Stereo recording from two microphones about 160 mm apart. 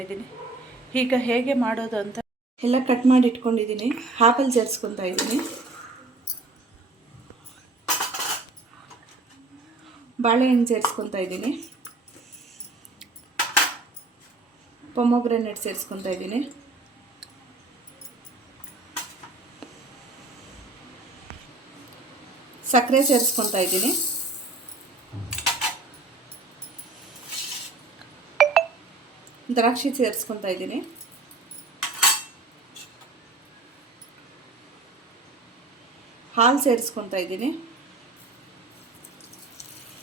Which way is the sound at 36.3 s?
40° right (ahead or behind).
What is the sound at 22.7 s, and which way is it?
A woman's voice, 50° right (ahead or behind).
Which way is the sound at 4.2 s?
40° right (ahead or behind).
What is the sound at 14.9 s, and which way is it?
Speech, 45° right (ahead or behind).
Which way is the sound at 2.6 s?
40° right (ahead or behind).